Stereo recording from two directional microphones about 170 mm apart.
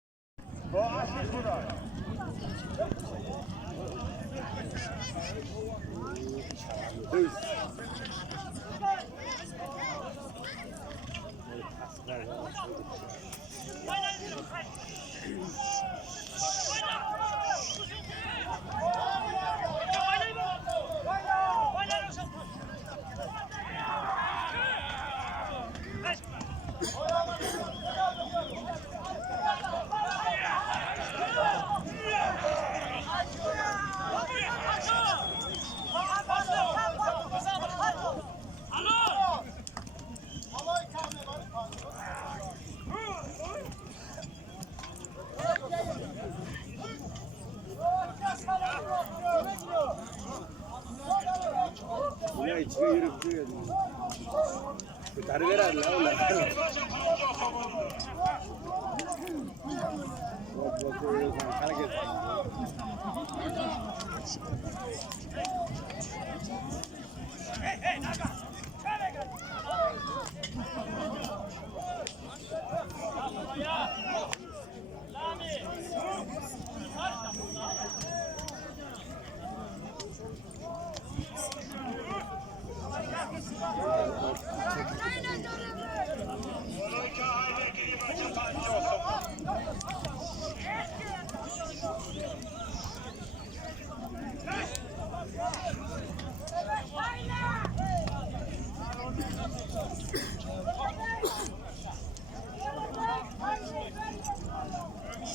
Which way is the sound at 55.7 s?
35° left (ahead or behind).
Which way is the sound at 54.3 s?
Centre (ahead or behind).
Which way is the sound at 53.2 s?
10° left (ahead or behind).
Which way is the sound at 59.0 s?
5° left (ahead or behind).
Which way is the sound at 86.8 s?
30° left (ahead or behind).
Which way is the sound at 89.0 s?
10° left (ahead or behind).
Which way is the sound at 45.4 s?
Centre (ahead or behind).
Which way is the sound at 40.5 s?
10° left (ahead or behind).